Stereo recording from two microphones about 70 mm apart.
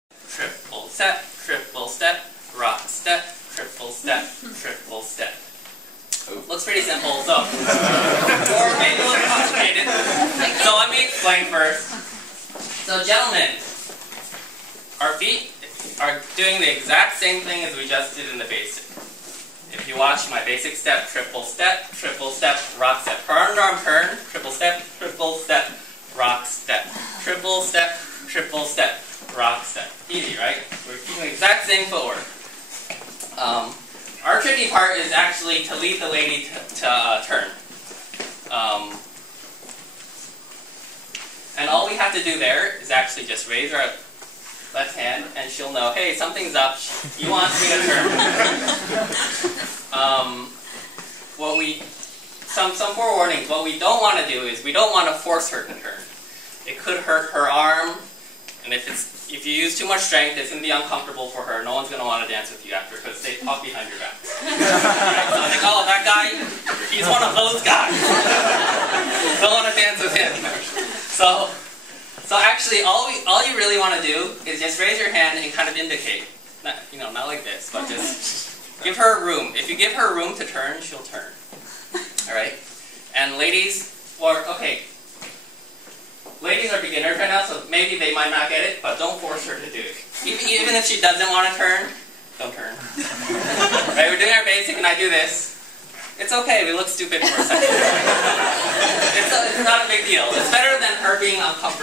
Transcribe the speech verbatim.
Triple step, triple step, rock step, triple step, triple step. Looks pretty simple, so, or maybe a little complicated. So let me explain first. So gentlemen, our feet are doing the exact same thing as we just did in the basic. If you watch my basic step, triple step, triple step, rock step. Per underarm turn, triple step, triple step, rock step. Triple step, triple step, rock step. Easy, right? We're keeping the exact same footwork. Um, our tricky part is actually to lead the lady to, to uh, turn. Um, and all we have to do there is actually just raise our left hand, and she'll know, hey, something's up. He wants me to turn. um, what we, some some forewarnings. What we don't want to do is we don't want to force her to turn. It could hurt her arm, and if it's if you use too much strength, it's going to be uncomfortable for her. No one's going to want to dance with you after because they pop behind your back. Right? So they go, oh, that guy, he's one of those guys. Don't want to dance with him. So. So actually, all we, all you really want to do is just raise your hand and kind of indicate. Not, you know, not like this, but just give her room. If you give her room to turn, she'll turn. All right? And ladies, or, okay, ladies are beginners right now, so maybe they might not get it, but don't force her to do it. Even, even if she doesn't want to turn, don't turn. Right? We're doing our basic, and I do this. It's okay, we look stupid for a second. It's, a, it's not a big deal. It's better than her being uncomfortable.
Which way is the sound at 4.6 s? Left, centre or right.
Centre.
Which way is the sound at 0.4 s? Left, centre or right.
Centre.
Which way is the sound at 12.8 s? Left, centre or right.
Centre.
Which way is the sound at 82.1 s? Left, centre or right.
Centre.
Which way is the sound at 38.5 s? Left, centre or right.
Centre.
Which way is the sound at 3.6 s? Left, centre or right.
Left.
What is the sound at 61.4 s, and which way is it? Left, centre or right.
A man's voice, centre.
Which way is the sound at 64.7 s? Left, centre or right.
Left.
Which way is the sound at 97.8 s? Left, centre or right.
Centre.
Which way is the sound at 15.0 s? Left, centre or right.
Centre.